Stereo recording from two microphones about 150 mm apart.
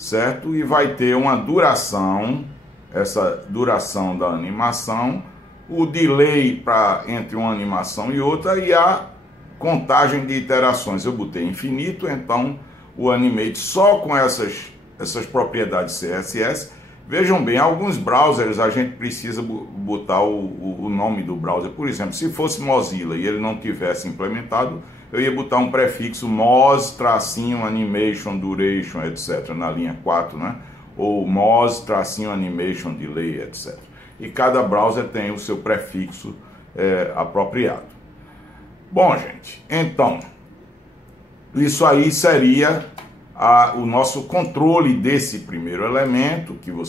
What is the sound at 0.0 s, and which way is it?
Speech, 20° left (ahead or behind).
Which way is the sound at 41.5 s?
20° left (ahead or behind).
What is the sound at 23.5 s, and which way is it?
Speech, 15° left (ahead or behind).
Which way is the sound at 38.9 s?
15° left (ahead or behind).